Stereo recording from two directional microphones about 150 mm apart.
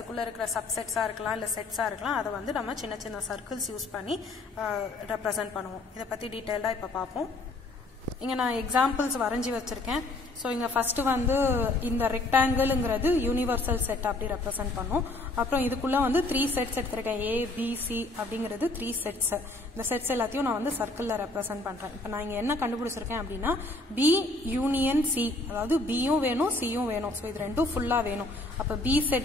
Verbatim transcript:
அதுக்குள்ளே இருக்கிற சப்செட்ஸாக இருக்கலாம் இல்லை செட்ஸாக இருக்கலாம், அதை வந்து நம்ம சின்ன சின்ன சர்க்கிள்ஸ் யூஸ் பண்ணி ரெப்ரசன்ட் பண்ணுவோம். இதை பற்றி டீட்டெயில்டாக இப்போ பார்ப்போம். இங்கே நான் எக்ஸாம்பிள்ஸ் வரைஞ்சி வச்சுருக்கேன். ஸோ இங்கே ஃபஸ்ட்டு வந்து இந்த ரெக்டாங்கிள்ங்கிறது யூனிவர்சல் செட் அப்படி ரெப்ரசென்ட் பண்ணும். அப்புறம் இதுக்குள்ளே வந்து த்ரீ செட்ஸ் எடுத்திருக்கேன். ஏ பி சி அப்படிங்கிறது த்ரீ செட்ஸ். இந்த செட்ஸ் எல்லாத்தையும் நான் வந்து சர்க்கிளில் ரெப்ரசென்ட் பண்ணுறேன். இப்போ நான் இங்கே என்ன கண்டுபிடிச்சிருக்கேன் அப்படின்னா பி யூனியன் சி, அதாவது பியும் வேணும் சியும் வேணும். ஸோ இது ரெண்டும் ஃபுல்லாக வேணும். அப்போ பி செட்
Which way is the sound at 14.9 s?
10° right (ahead or behind).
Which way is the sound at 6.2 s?
35° left (ahead or behind).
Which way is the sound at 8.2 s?
5° right (ahead or behind).